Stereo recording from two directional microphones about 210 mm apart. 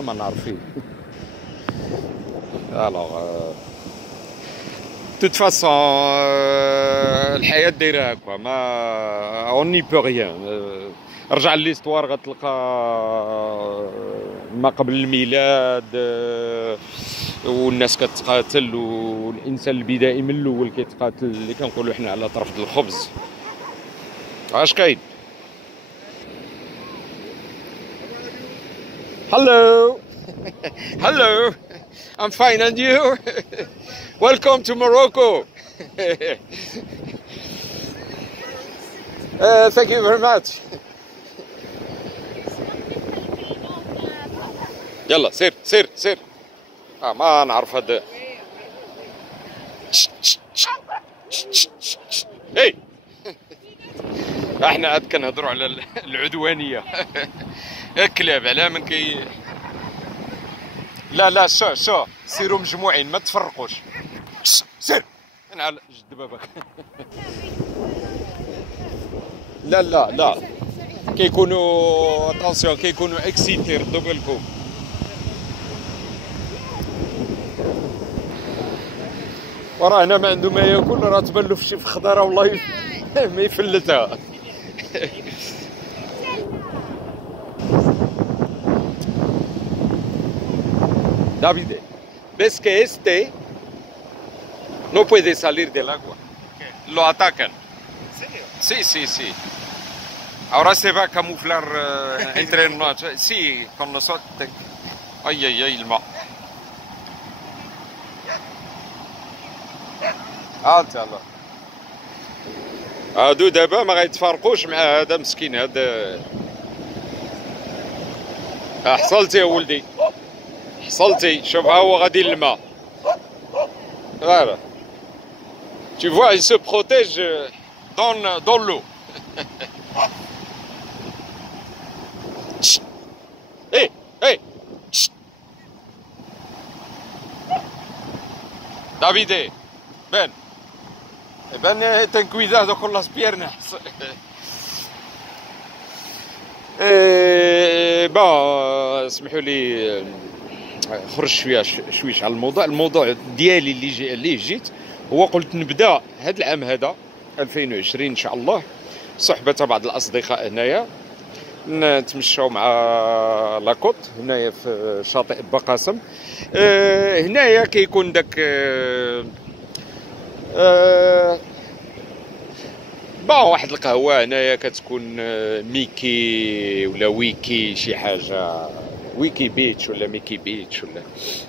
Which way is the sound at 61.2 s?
15° left (ahead or behind).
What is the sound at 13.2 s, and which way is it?
Mantra, 25° left (ahead or behind).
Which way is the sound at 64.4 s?
20° right (ahead or behind).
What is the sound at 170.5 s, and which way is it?
Speech, 10° left (ahead or behind).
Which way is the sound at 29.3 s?
10° right (ahead or behind).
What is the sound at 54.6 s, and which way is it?
Speech, 5° right (ahead or behind).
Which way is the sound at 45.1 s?
Centre (ahead or behind).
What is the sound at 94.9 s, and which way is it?
Speech, 5° right (ahead or behind).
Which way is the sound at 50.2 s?
Centre (ahead or behind).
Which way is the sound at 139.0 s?
5° left (ahead or behind).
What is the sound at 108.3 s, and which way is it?
Dog, 55° left (ahead or behind).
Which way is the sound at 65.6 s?
Centre (ahead or behind).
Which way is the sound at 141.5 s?
15° left (ahead or behind).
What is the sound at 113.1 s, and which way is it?
Speech, centre (ahead or behind).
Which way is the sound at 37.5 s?
10° left (ahead or behind).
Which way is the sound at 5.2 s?
Centre (ahead or behind).